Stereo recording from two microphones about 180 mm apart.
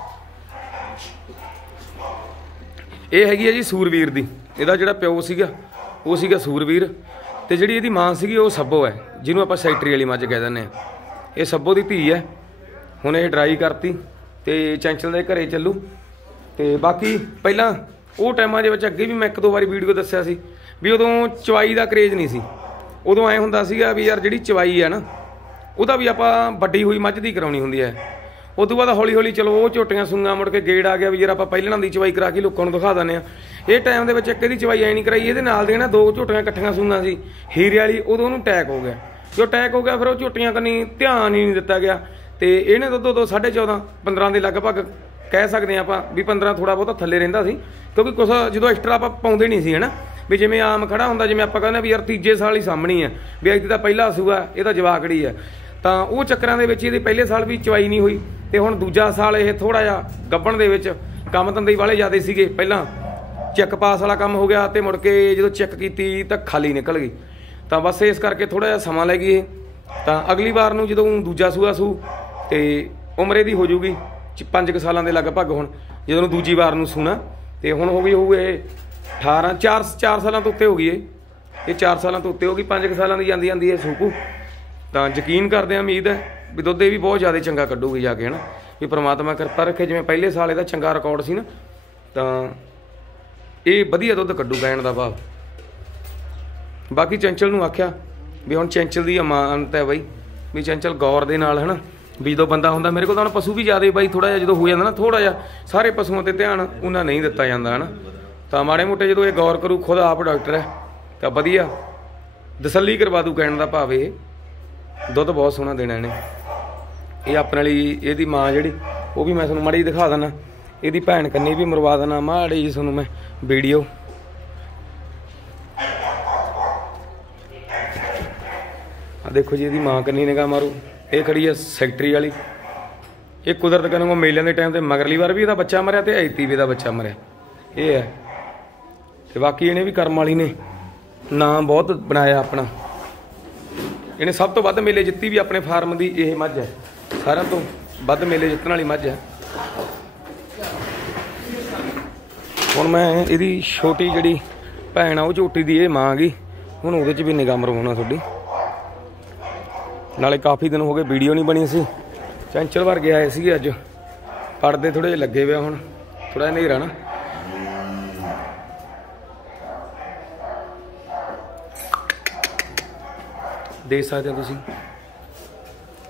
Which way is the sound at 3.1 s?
Centre (ahead or behind).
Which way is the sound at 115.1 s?
Centre (ahead or behind).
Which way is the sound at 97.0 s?
Centre (ahead or behind).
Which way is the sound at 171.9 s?
10° right (ahead or behind).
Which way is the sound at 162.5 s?
5° right (ahead or behind).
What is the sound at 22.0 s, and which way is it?
Speech, centre (ahead or behind).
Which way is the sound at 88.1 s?
Centre (ahead or behind).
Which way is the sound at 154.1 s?
10° right (ahead or behind).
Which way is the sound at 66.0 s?
Centre (ahead or behind).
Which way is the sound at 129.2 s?
10° right (ahead or behind).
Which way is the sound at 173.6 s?
5° right (ahead or behind).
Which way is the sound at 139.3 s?
5° right (ahead or behind).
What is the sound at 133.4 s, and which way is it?
A man's voice, 5° right (ahead or behind).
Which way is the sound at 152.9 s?
15° right (ahead or behind).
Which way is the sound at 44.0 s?
5° right (ahead or behind).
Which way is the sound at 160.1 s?
10° right (ahead or behind).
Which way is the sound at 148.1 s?
Centre (ahead or behind).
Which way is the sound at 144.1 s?
5° right (ahead or behind).